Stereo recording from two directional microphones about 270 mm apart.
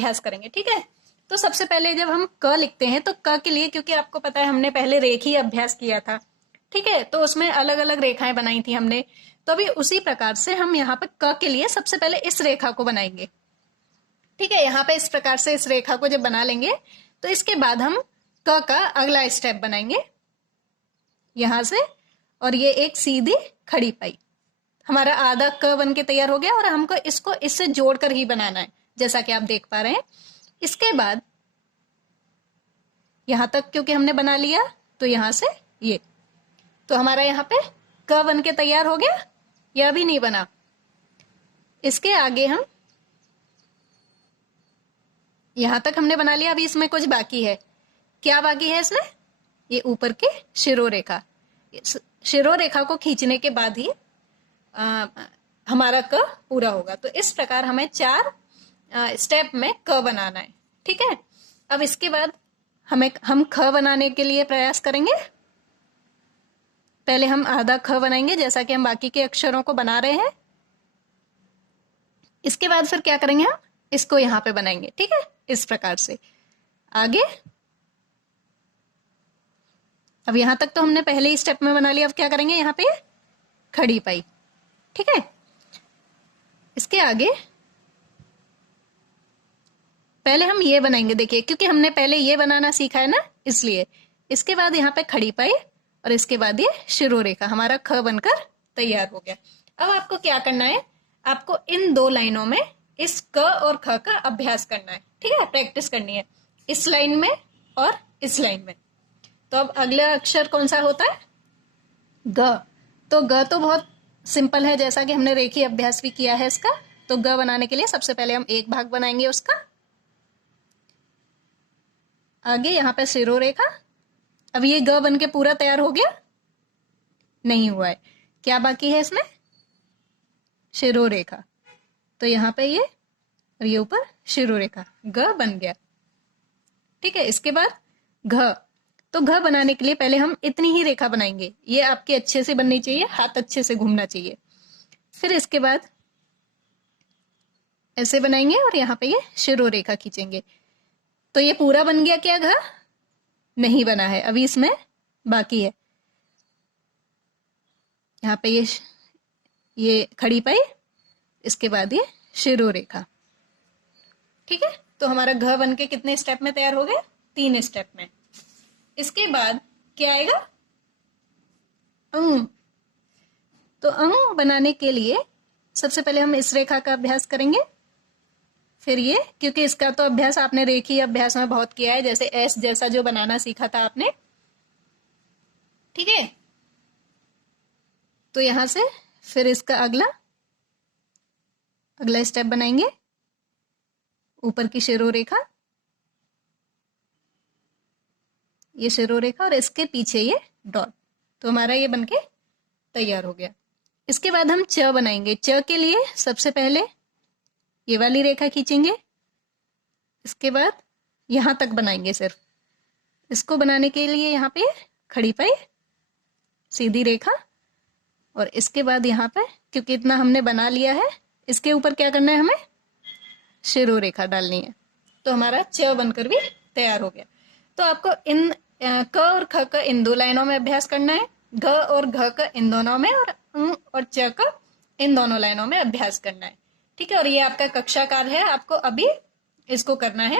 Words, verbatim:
अभ्यास करेंगे, ठीक है। तो सबसे पहले जब हम क लिखते हैं तो क के लिए, क्योंकि आपको पता है हमने पहले रेखीय अभ्यास किया था, ठीक है, तो उसमें अलग अलग रेखाएं बनाई थी हमने। तो अभी उसी प्रकार से हम यहाँ पे क के लिए सबसे पहले इस रेखा को बनाएंगे, ठीक है। यहाँ पे इस प्रकार से इस रेखा को जब बना लेंगे तो इसके बाद हम क का अगला स्टेप बनाएंगे यहां से, और ये एक सीधी खड़ी पाई, हमारा आधा क बन के तैयार हो गया। और हमको इसको इससे जोड़कर ही बनाना है, जैसा कि आप देख पा रहे हैं। इसके बाद यहां तक क्योंकि हमने बना लिया, तो यहां से ये, तो हमारा यहाँ पे क बन के तैयार हो गया। यह भी नहीं बना, इसके आगे हम यहां तक हमने बना लिया। अभी इसमें कुछ बाकी है, क्या बाकी है इसमें? ये ऊपर के शिरोरेखा, शिरोरेखा को खींचने के बाद ही आ, हमारा क पूरा होगा। तो इस प्रकार हमें चार आ, स्टेप में क बनाना है, ठीक है। अब इसके बाद हमें हम ख बनाने के लिए प्रयास करेंगे। पहले हम आधा ख बनाएंगे, जैसा कि हम बाकी के अक्षरों को बना रहे हैं। इसके बाद फिर क्या करेंगे, हम इसको यहाँ पे बनाएंगे, ठीक है, इस प्रकार से आगे। अब यहां तक तो हमने पहले ही स्टेप में बना लिया। अब क्या करेंगे, यहाँ पे खड़ी पाई, ठीक है। इसके आगे पहले हम ये बनाएंगे, देखिए, क्योंकि हमने पहले ये बनाना सीखा है ना, इसलिए। इसके बाद यहाँ पे खड़ी पाई और इसके बाद ये शिरोरेखा, हमारा ख बनकर तैयार हो गया। अब आपको क्या करना है, आपको इन दो लाइनों में इस क और ख का अभ्यास करना है, ठीक है, प्रैक्टिस करनी है, इस लाइन में और इस लाइन में। तो अब अगला अक्षर कौन सा होता है, ग। तो ग तो बहुत सिंपल है, जैसा कि हमने रेखीय अभ्यास भी किया है इसका। तो ग बनाने के लिए सबसे पहले हम एक भाग बनाएंगे उसका, आगे यहाँ पे शिरोरेखा। अब ये ग बन के पूरा तैयार हो गया, नहीं हुआ है, क्या बाकी है इसमें, शिरोरेखा। तो यहाँ पे ये और ये ऊपर शिरोरेखा, ग बन गया, ठीक है। इसके बाद घ, तो घ बनाने के लिए पहले हम इतनी ही रेखा बनाएंगे, ये आपके अच्छे से बननी चाहिए, हाथ अच्छे से घूमना चाहिए। फिर इसके बाद ऐसे बनाएंगे और यहाँ पे ये शिरोरेखा खींचेंगे। तो ये पूरा बन गया क्या, घ नहीं बना है, अभी इसमें बाकी है। यहाँ पे ये ये खड़ी पाई, इसके बाद ये शिरोरेखा, ठीक है। तो हमारा घ बन के कितने स्टेप में तैयार हो गए, तीन स्टेप में। इसके बाद क्या आएगा, अंग। तो अंग बनाने के लिए सबसे पहले हम इस रेखा का अभ्यास करेंगे, फिर ये, क्योंकि इसका तो अभ्यास आपने रेखीय अभ्यास में बहुत किया है, जैसे एस जैसा जो बनाना सीखा था आपने, ठीक है। तो यहां से फिर इसका अगला अगला स्टेप बनाएंगे, ऊपर की शिरोरेखा, ये शिरोरेखा और इसके पीछे ये डॉट। तो हमारा ये बनके तैयार हो गया। इसके बाद हम च बनाएंगे। च के लिए सबसे पहले ये वाली रेखा खींचेंगे, इसके बाद यहां तक बनाएंगे सिर्फ। इसको बनाने के लिए यहाँ पे खड़ी पाई, सीधी रेखा, और इसके बाद यहाँ पे क्योंकि इतना हमने बना लिया है, इसके ऊपर क्या करना है, हमें शिरोरेखा डालनी है। तो हमारा च बनकर भी तैयार हो गया। तो आपको इन क और ख का इन दो लाइनों में अभ्यास करना है, घ और घ का इन दोनों में, और अंग और च का इन दोनों लाइनों में अभ्यास करना है, ठीक है। और ये आपका कक्षा कार्य है, आपको अभी इसको करना है।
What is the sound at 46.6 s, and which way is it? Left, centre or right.
Speech, right.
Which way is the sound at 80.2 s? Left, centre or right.
Right.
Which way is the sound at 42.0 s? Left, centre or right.
Centre.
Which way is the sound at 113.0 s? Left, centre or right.
Right.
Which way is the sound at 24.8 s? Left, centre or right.
Right.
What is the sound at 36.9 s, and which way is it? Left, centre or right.
A woman's voice, right.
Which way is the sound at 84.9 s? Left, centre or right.
Right.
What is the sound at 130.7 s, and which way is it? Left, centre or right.
A woman's voice, right.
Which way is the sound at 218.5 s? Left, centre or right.
Right.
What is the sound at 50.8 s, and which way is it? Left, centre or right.
Speech, right.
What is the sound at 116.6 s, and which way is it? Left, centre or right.
A woman's voice, right.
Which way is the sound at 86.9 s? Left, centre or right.
Right.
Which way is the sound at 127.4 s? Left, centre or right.
Right.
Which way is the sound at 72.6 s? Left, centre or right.
Right.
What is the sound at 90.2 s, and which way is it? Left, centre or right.
A woman's voice, right.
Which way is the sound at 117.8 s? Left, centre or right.
Right.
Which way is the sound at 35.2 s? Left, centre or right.
Right.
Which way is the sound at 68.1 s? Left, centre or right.
Right.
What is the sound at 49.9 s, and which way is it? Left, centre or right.
Speech, centre.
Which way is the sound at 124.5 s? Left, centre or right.
Right.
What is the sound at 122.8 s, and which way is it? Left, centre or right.
A woman's voice, right.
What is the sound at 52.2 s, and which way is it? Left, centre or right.
A woman's voice, right.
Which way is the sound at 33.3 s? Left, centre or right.
Centre.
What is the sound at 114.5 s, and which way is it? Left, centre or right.
A woman's voice, right.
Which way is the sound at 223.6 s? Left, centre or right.
Right.